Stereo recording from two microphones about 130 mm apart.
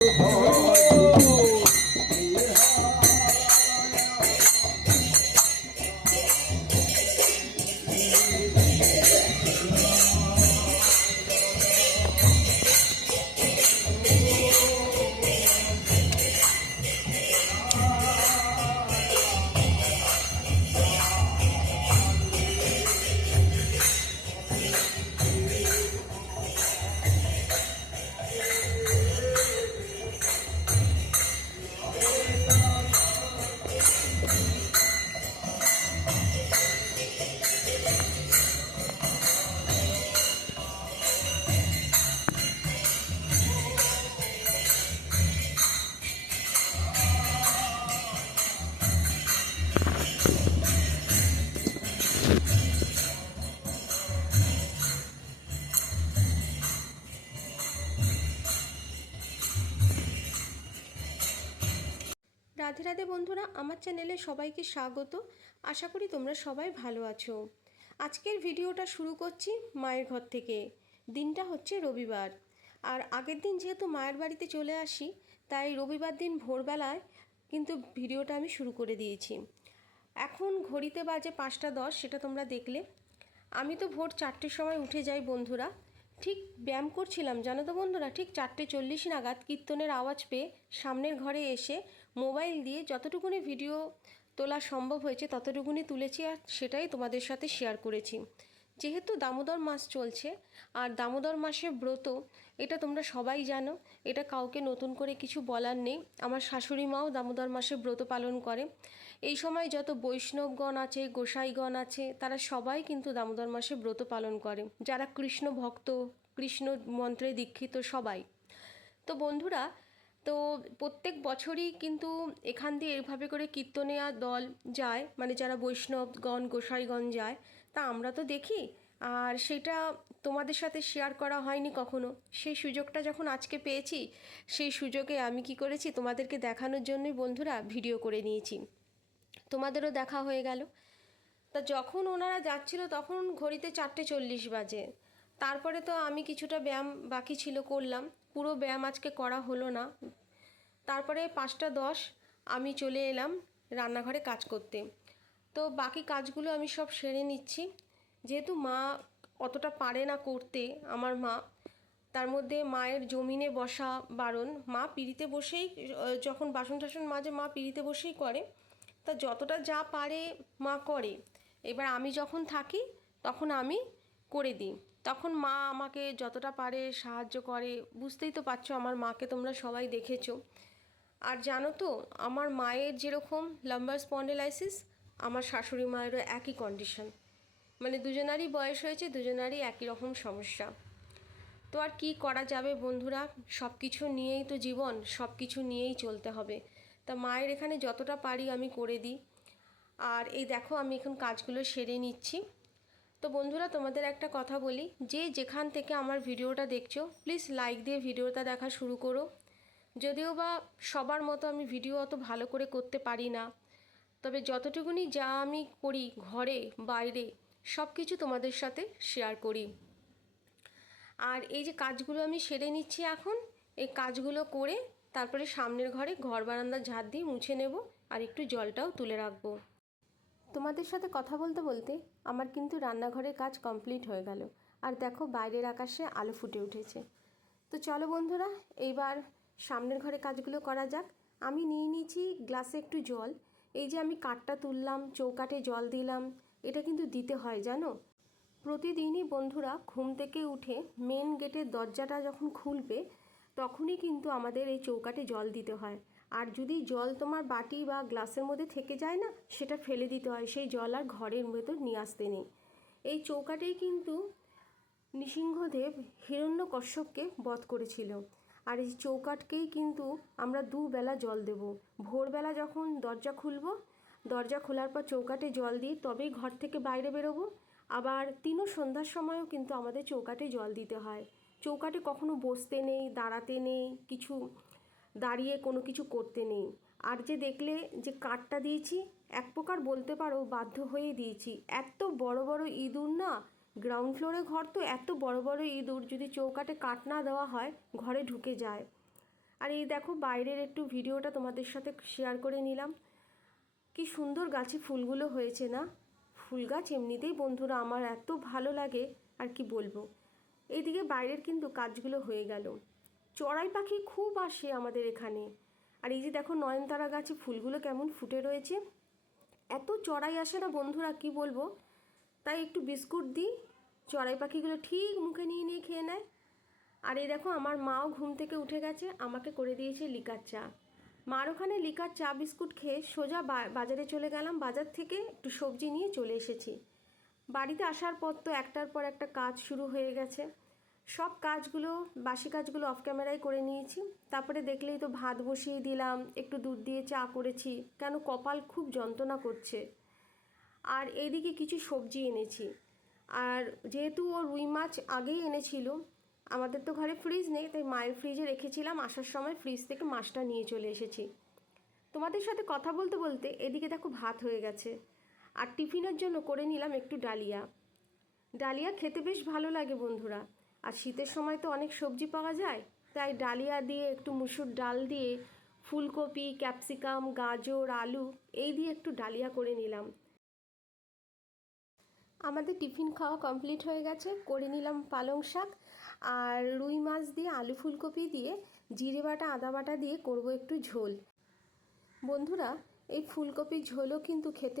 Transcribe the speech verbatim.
রাধে রাধে বন্ধুরা, আমার চ্যানেলে সবাইকে স্বাগত। আশা করি তোমরা সবাই ভালো আছো। আজকের ভিডিওটা শুরু করছি মায়ের ঘর থেকে। দিনটা হচ্ছে রবিবার, আর আগের দিন যেহেতু মায়ের বাড়িতে চলে আসি, তাই রবিবার দিন ভোরবেলায় কিন্তু ভিডিওটা আমি শুরু করে দিয়েছি। এখন ঘড়িতে বাজে পাঁচটা দশ, সেটা তোমরা দেখলে। আমি তো ভোর চারটের সময় উঠে যাই বন্ধুরা। ঠিক ব্যায়াম করছিলাম জানো তো বন্ধুরা, ঠিক চারটে চল্লিশ নাগাদ কীর্তনের আওয়াজ পেয়ে সামনের ঘরে এসে মোবাইল দিয়ে যতটুকুনি ভিডিও তোলা সম্ভব হয়েছে ততটুকুনি তুলেছি, আর সেটাই তোমাদের সাথে শেয়ার করেছি। যেহেতু দামোদর মাস চলছে, আর দামোদর মাসে ব্রত, এটা তোমরা সবাই জানো, এটা কাউকে নতুন করে কিছু বলার নেই। আমার শাশুড়ি মাও দামোদর মাসে ব্রত পালন করে। এই সময় যত বৈষ্ণবগণ আছে, গোসাইগণ আছে, তারা সবাই কিন্তু দামোদর মাসে ব্রত পালন করে, যারা কৃষ্ণ ভক্ত, কৃষ্ণ মন্ত্রে দীক্ষিত সবাই। তো বন্ধুরা, তো প্রত্যেক বছরই কিন্তু এখান দিয়ে এভাবে করে কীর্তনিয়া দল যায়, মানে যারা বৈষ্ণবগণ গোসাইগণ যায়, তা আমরা তো দেখি, আর সেটা তোমাদের সাথে শেয়ার করা হয়নি কখনো। সেই সুযোগটা যখন আজকে পেয়েছি, সেই সুযোগে আমি কি করেছি, তোমাদেরকে দেখানোর জন্যই বন্ধুরা ভিডিও করে নিয়েছি। তোমাদেরও দেখা হয়ে গেল। তা যখন ওনারা যাচ্ছিল তখন ঘড়িতে চারটে চল্লিশ বাজে। তারপরে তো আমি কিছুটা ব্যায়াম বাকি ছিল করলাম, পুরো ব্যায়াম আজকে করা হলো না। তারপরে পাঁচটা দশ আমি চলে এলাম রান্নাঘরে কাজ করতে। তো বাকি কাজগুলো আমি সব সেরে নিচ্ছি। যেহেতু মা অতটা পারে না করতে, আমার মা, তার মধ্যে মায়ের জমিনে বসা বারণ। মা পিড়িতে বসেই, যখন বাসন টাসন মাজে মা পিড়িতে বসেই করে, তা যতটা যা পারে মা করে। এবার আমি যখন থাকি তখন আমি করে দিই, তখন মা আমাকে যতটা পারে সাহায্য করে। বুঝতেই তো পারছো, আমার মাকে তোমরা সবাই দেখেছো। আর জানো তো, আমার মায়ের যেরকম লাম্বার স্পন্ডিলাইসিস, আমার শাশুড়ি মায়েরও একই কন্ডিশন। মানে দুজনারই বয়স হয়েছে, দুজনারই একই রকম সমস্যা। তো আর কি করা যাবে বন্ধুরা, সব কিছু নিয়েই তো জীবন, সব কিছু নিয়েই চলতে হবে। তা মায়ের এখানে যতটা পারি আমি করে দিই। আর এই দেখো আমি এখন কাজগুলো সেরে নিচ্ছি। তো বন্ধুরা, তোমাদের একটা কথা বলি, যে যেখান থেকে আমার ভিডিওটা দেখছো, প্লিজ লাইক দিয়ে ভিডিওটা দেখা শুরু করো। যদিও বা সবার মতো আমি ভিডিও অত ভালো করে করতে পারি না, তবে যতটুকুনি যা আমি করি ঘরে বাইরে সব কিছু তোমাদের সাথে শেয়ার করি। আর এই যে কাজগুলো আমি সেরে নিচ্ছি এখন, এই কাজগুলো করে তারপরে সামনের ঘরে ঘর বারান্দা ঝাড় দিয়ে মুছে নেব আর একটু জলটাও তুলে রাখবো। তোমাদের সাথে কথা বলতে বলতে আমার কিন্তু রান্নাঘরের কাজ কমপ্লিট হয়ে গেল। আর দেখো বাইরের আকাশে আলো ফুটে উঠেছে। তো চলো বন্ধুরা, এইবার সামনের ঘরে কাজগুলো করা যাক। আমি নিয়ে নিয়েছি গ্লাসে একটু জল। এই যে আমি কাঠটা তুললাম, চৌকাঠে জল দিলাম, এটা কিন্তু দিতে হয় জানো। প্রতিদিনই বন্ধুরা ঘুম থেকে উঠে মেন গেটের দরজাটা যখন খুলবে তখনই কিন্তু আমাদের এই চৌকাঠে জল দিতে হয়। আর যদি জল তোমার বাটি বা গ্লাসের মধ্যে থেকে যায় না, সেটা ফেলে দিতে হয়, সেই জল আর ঘরের ভেতর নিয়ে আসতে নেই। এই চৌকাঠেই কিন্তু নৃসিংহদেব হিরণ্যকশ্যপকে বধ করেছিল। আর এই চৌকাঠকেই কিন্তু আমরা দুবেলা জল দেব। ভোরবেলা যখন দরজা খুলব, দরজা খোলার পর চৌকাঠে জল দিই, তবেই ঘর থেকে বাইরে বেরোবো। আবার তিনও সন্ধ্যার সময়ও কিন্তু আমাদের চৌকাঠে জল দিতে হয়। চৌকাঠে কখনো বসতে নেই, দাঁড়াতে নেই, কিছু দাঁড়িয়ে কোনো কিছু করতে নেই। আর যে দেখলে যে কাঠটা দিয়েছি, এক প্রকার বলতে পারো বাধ্য হয়ে দিয়েছি। এত বড় বড় ইঁদুর না, গ্রাউন্ড ফ্লোরে ঘর তো, এত বড় বড় ইঁদুর যদি চৌকাঠে কাঠ না দেওয়া হয় ঘরে ঢুকে যায়। আর এই দেখো বাইরের একটু ভিডিওটা তোমাদের সাথে শেয়ার করে নিলাম। কি সুন্দর গাছে ফুলগুলো হয়েছে না। ফুল গাছ এমনিতেই বন্ধুরা আমার এত ভালো লাগে আর কি বলবো। এইদিকে বাইরের কিন্তু কাজগুলো হয়ে গেল। চড়াই পাখি খুব আসে আমাদের এখানে। আর এই যে দেখো নয়নতারা গাছে ফুলগুলো কেমন ফুটে রয়েছে। এত চড়াই আসে না বন্ধুরা কি বলবো। তাই একটু বিস্কুট দিই, চড়াই পাখিগুলো ঠিক মুখে নিয়ে নিয়ে খেয়ে নেয়। আর এই দেখো আমার মাও ঘুম থেকে উঠে গেছে, আমাকে করে দিয়েছে লিকার চা। মার ওখানে লিকার চা বিস্কুট খেয়ে সোজা বাজারে চলে গেলাম। বাজার থেকে একটু সবজি নিয়ে চলে এসেছি। বাড়িতে আসার পর তো একটার পর একটা কাজ শুরু হয়ে গেছে। সব কাজগুলো বাসি কাজগুলো অফ ক্যামেরায় করে নিয়েছি। তারপরে দেখলেই তো ভাত বসিয়ে দিলাম, একটু দুধ দিয়ে চা করেছি, কেন কপাল খুব যন্ত্রণা করছে। আর এইদিকে কিছু সবজি এনেছি। আর যেহেতু ও রুই মাছ আগেই এনেছিল, আমাদের তো ঘরে ফ্রিজ নেই, তাই মায়ের ফ্রিজে রেখেছিলাম। আসার সময় ফ্রিজ থেকে মাছটা নিয়ে চলে এসেছি। তোমাদের সাথে কথা বলতে বলতে এদিকে দেখো ভাত হয়ে গেছে। আর টিফিনের জন্য করে নিলাম একটু ডালিয়া। ডালিয়া খেতে বেশ ভালো লাগে বন্ধুরা। আর শীতের সময় তো অনেক সবজি পাওয়া যায়, তাই ডালিয়া দিয়ে একটু মুসুর ডাল দিয়ে ফুলকপি, ক্যাপসিকাম, গাজর, আলু এই দিয়ে একটু ডালিয়া করে নিলাম। আমাদের টিফিন খাওয়া কমপ্লিট হয়ে গেছে। করে নিলাম পালং শাক আর রুই মাছ দিয়ে আলু ফুলকপি দিয়ে জিরে বাটা আদা বাটা দিয়ে করব একটু ঝোল। বন্ধুরা এই ফুলকপির ঝোলও কিন্তু খেতে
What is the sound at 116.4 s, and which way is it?
A woman's voice, 10° left (ahead or behind).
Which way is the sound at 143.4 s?
5° left (ahead or behind).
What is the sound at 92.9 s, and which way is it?
Speech, 10° left (ahead or behind).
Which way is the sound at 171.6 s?
Centre (ahead or behind).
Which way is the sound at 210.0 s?
10° left (ahead or behind).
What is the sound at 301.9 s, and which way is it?
A woman's voice, 15° left (ahead or behind).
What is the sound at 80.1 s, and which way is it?
Speech, 15° left (ahead or behind).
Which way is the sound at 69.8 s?
20° left (ahead or behind).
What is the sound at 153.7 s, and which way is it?
Speech, 20° left (ahead or behind).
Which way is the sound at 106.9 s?
5° left (ahead or behind).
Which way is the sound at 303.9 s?
15° left (ahead or behind).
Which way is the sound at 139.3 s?
Centre (ahead or behind).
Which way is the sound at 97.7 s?
15° left (ahead or behind).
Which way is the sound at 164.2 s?
10° left (ahead or behind).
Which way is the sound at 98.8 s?
5° left (ahead or behind).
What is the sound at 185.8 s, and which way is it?
A woman's voice, 15° left (ahead or behind).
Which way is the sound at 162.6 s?
10° left (ahead or behind).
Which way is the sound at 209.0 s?
15° left (ahead or behind).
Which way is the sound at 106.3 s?
25° left (ahead or behind).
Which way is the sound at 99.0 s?
20° left (ahead or behind).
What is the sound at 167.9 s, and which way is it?
Speech, 35° left (ahead or behind).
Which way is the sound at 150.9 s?
10° left (ahead or behind).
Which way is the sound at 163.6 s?
5° right (ahead or behind).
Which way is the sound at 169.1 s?
25° left (ahead or behind).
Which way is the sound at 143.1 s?
10° right (ahead or behind).